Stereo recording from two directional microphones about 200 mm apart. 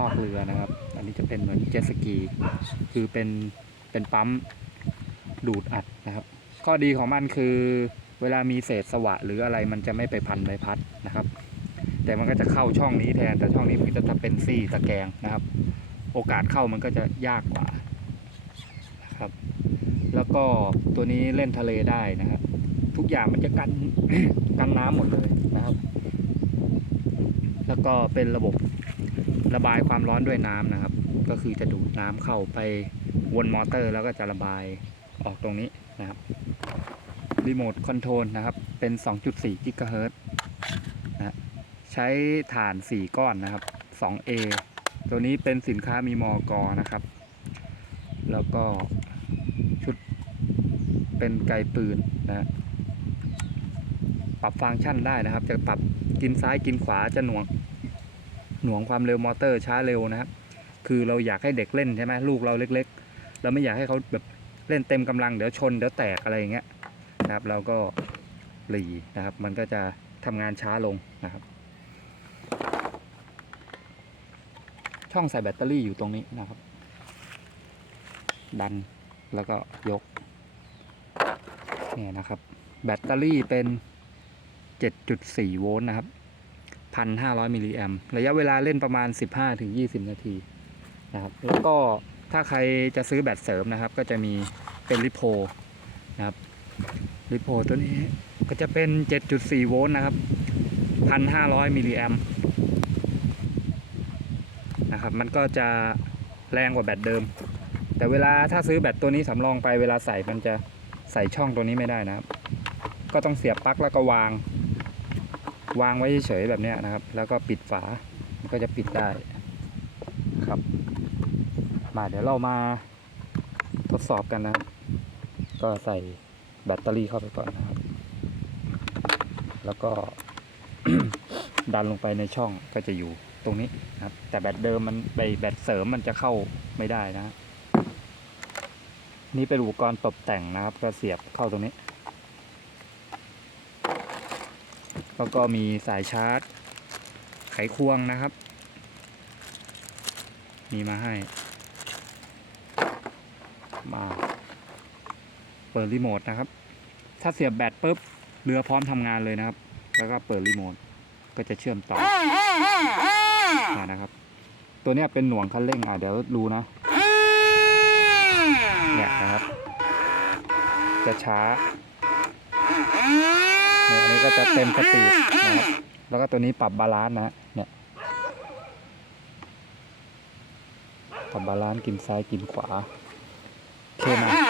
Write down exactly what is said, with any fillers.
นอกเรือนะครับอันนี้จะเป็นเหมือนเจ็ตสกีคือเป็นเป็นปั๊มดูดอัดนะครับข้อดีของมันคือเวลามีเศษสวะหรืออะไรมันจะไม่ไปพันใบพัดนะครับแต่มันก็จะเข้าช่องนี้แทนแต่ช่องนี้มันจะเป็นซี่ตะแกรงนะครับโอกาสเข้ามันก็จะยากกว่านะครับแล้วก็ตัวนี้เล่นทะเลได้นะครับทุกอย่างมันจะกันกันน้ำหมดเลยนะครับแล้วก็เป็นระบบระบายความร้อนด้วยน้ำนะครับก็คือจะดูดน้ำเข้าไปวนมอเตอร์แล้วก็จะระบายออกตรงนี้นะครับรีโมทคอนโทรลนะครับเป็น สองจุดสี่ กิกะเฮิรตซ์นะใช้ถ่านสี่ก้อนนะครับ สองเอ ตัวนี้เป็นสินค้ามีมก.นะครับแล้วก็ชุดเป็นไกปืนนะปรับฟังก์ชันได้นะครับจะปรับกินซ้ายกินขวาจะหน่วงหน่วงความเร็วมอเตอร์ช้าเร็วนะครับคือเราอยากให้เด็กเล่นใช่ไหมลูกเราเล็กๆเราไม่อยากให้เขาแบบเล่นเต็มกำลังเดี๋ยวชนเดี๋ยวแตกอะไรอย่างเงี้ยนะครับเราก็หลีนะครับมันก็จะทำงานช้าลงนะครับช่องใส่แบตเตอรี่อยู่ตรงนี้นะครับดันแล้วก็ยกเนี่ยนะครับแบตเตอรี่เป็น เจ็ดจุดสี่ โวลต์นะครับ หนึ่งพันห้าร้อย มิลลิแอมป์ระยะเวลาเล่นประมาณ สิบห้าถึงยี่สิบ นาทีนะครับแล้วก็ถ้าใครจะซื้อแบตเสริมนะครับก็จะมีเป็นลิโพนะครับลิโพตัวนี้ก็จะเป็น เจ็ดจุดสี่ โวลต์นะครับ หนึ่งพันห้าร้อย มิลลิแอมป์นะครับมันก็จะแรงกว่าแบตเดิมแต่เวลาถ้าซื้อแบตตัวนี้สำรองไปเวลาใส่มันจะใส่ช่องตัวนี้ไม่ได้นะครับก็ต้องเสียบปลั๊กแล้วก็วางวางไว้เฉยๆแบบนี้นะครับแล้วก็ปิดฝามันก็จะปิดได้ครับมาเดี๋ยวเรามาทดสอบกันนะครับก็ใส่แบตเตอรี่เข้าไปก่อนนะครับแล้วก็ ดันลงไปในช่องก็จะอยู่ตรงนี้นะครับแต่แบตเดิมมันไปแบตเสริมมันจะเข้าไม่ได้นะนี่เป็นอุปกรณ์ตกแต่งนะครับก็เสียบเข้าตรงนี้แล้วก็มีสายชาร์จไขควงนะครับมีมาให้มาเปิดรีโมทนะครับถ้าเสียบแบตปุ๊บเรือพร้อมทำงานเลยนะครับแล้วก็เปิดรีโมทก็จะเชื่อมต่อนะครับตัวนี้เป็นหน่วงคันเร่งอ่ะเดี๋ยวดูนะเนี่ยนะครับจะช้าเนี่ยอันนี้ก็จะเต็มสปีดนะครับแล้วก็ตัวนี้ปรับบาลานซ์นะเนี่ยปรับบาลานซ์กินซ้ายกินขวาโอเคนะ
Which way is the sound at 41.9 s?
50° right (ahead or behind).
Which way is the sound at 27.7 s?
45° right (ahead or behind).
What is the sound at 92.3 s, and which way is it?
Speech, 55° right (ahead or behind).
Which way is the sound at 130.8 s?
25° right (ahead or behind).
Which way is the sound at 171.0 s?
45° right (ahead or behind).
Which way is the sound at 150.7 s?
50° right (ahead or behind).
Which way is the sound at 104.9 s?
55° right (ahead or behind).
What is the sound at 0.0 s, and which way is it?
Speech, 45° right (ahead or behind).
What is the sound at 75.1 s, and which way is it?
Speech, 45° right (ahead or behind).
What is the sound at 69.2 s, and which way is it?
Speech, 50° right (ahead or behind).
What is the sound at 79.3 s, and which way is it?
Speech, 50° right (ahead or behind).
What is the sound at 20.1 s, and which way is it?
Speech, 40° right (ahead or behind).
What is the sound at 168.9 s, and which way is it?
Speech, 45° right (ahead or behind).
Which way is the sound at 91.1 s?
40° right (ahead or behind).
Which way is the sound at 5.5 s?
45° right (ahead or behind).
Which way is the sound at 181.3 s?
35° right (ahead or behind).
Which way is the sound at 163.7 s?
45° right (ahead or behind).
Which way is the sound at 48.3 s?
50° right (ahead or behind).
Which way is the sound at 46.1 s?
50° right (ahead or behind).